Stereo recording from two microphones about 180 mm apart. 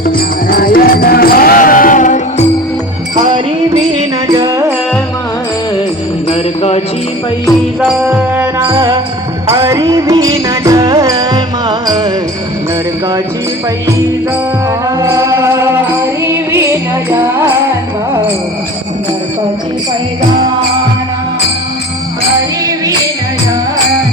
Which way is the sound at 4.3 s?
20° right (ahead or behind).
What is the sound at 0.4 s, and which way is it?
Music, 55° left (ahead or behind).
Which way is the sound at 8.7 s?
20° right (ahead or behind).